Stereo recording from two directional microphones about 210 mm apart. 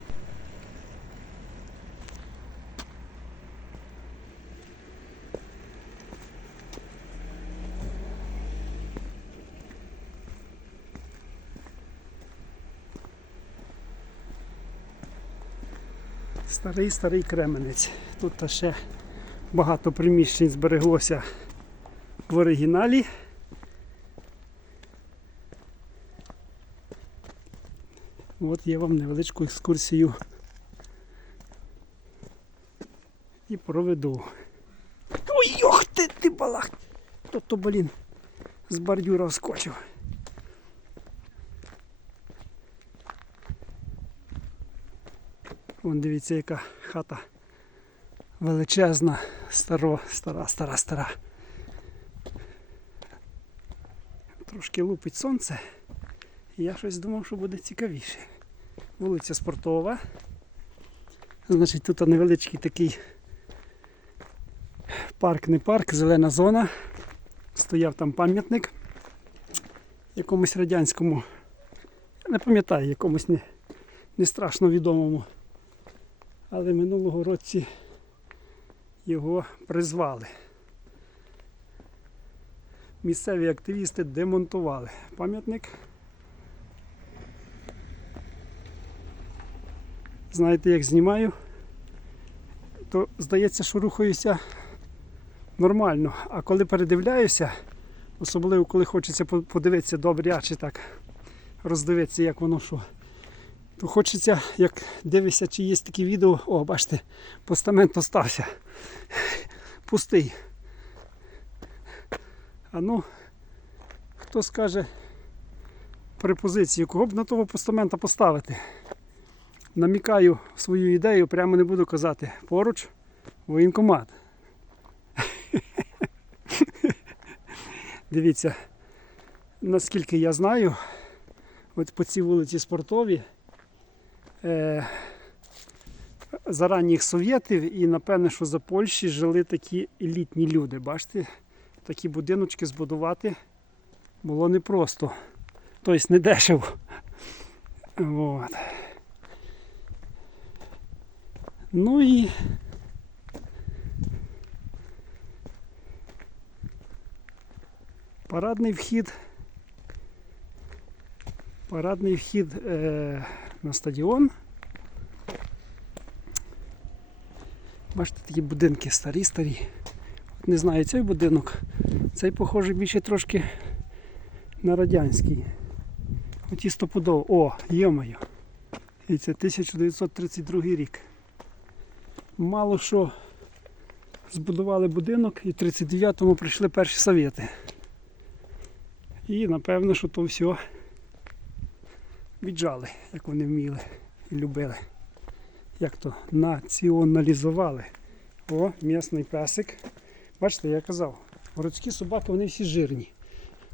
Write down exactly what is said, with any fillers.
Старий-старий Кременець. Тут ще багато приміщень збереглося в оригіналі. От я вам невеличку екскурсію і проведу. Ой, йох ти, ти балах! То-то, блін, з бордюра вскочив. Вон дивіться, яка хата величезна, старо, стара, стара, стара. Трошки лупить сонце, і я щось думав, що буде цікавіше. Вулиця Спортова. Значить, тут невеличкий такий парк, не парк, зелена зона. Стояв там пам'ятник якомусь радянському, я не пам'ятаю, якомусь не, не страшно відомому. Але минулого році його призвали. Місцеві активісти демонтували пам'ятник. Знаєте, як знімаю, то здається, що рухаюся нормально. А коли передивляюся, особливо коли хочеться подивитися добряче так, роздивитися, як воно що, то хочеться, як дивишся, чи є такі відео, о, бачите, постамент остався, пустий. А ну, хто скаже препозицію, кого б на того постамента поставити? Намікаю свою ідею, прямо не буду казати, поруч воєнкомат. Дивіться, наскільки я знаю, от по цій вулиці Спортові, е, за ранніх совєтів і, напевне, що за Польщі жили такі елітні люди. Бачите, такі будиночки збудувати було непросто. Тобто не дешево. Вот. Ну і парадний вхід. Парадний вхід е, на стадіон. Бачите, такі будинки старі-старі. От не знаю, цей будинок, цей, похоже, більше трошки на радянський. Оті стопудово. О, йо-моє. І це тисяча дев'ятсот тридцять другий рік. Мало що збудували будинок, і в тридцять дев'ятому прийшли перші совєти. І напевно, що то все віджали, як вони вміли і любили. Як то націоналізували. О, місний песик. Бачите, я казав, городські собаки, вони всі жирні.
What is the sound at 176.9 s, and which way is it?
Speech, 15° left (ahead or behind).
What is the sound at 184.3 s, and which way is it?
Speech, 10° right (ahead or behind).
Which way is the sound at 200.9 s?
5° left (ahead or behind).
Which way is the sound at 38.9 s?
10° left (ahead or behind).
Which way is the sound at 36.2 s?
5° left (ahead or behind).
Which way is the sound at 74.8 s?
30° left (ahead or behind).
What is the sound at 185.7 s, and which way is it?
Speech, 15° left (ahead or behind).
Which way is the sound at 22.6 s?
5° left (ahead or behind).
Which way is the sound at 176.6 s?
5° left (ahead or behind).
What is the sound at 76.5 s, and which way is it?
Speech, 35° left (ahead or behind).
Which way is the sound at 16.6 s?
15° left (ahead or behind).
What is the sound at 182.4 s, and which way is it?
Speech, 20° left (ahead or behind).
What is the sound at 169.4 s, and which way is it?
Speech, centre (ahead or behind).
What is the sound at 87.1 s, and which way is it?
Vehicle, 45° left (ahead or behind).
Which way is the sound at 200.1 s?
10° left (ahead or behind).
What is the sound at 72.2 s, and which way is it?
Speech, 10° left (ahead or behind).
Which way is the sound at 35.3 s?
25° left (ahead or behind).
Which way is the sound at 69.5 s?
55° left (ahead or behind).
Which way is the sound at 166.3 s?
20° left (ahead or behind).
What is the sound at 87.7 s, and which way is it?
Vehicle, 55° left (ahead or behind).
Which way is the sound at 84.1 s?
10° left (ahead or behind).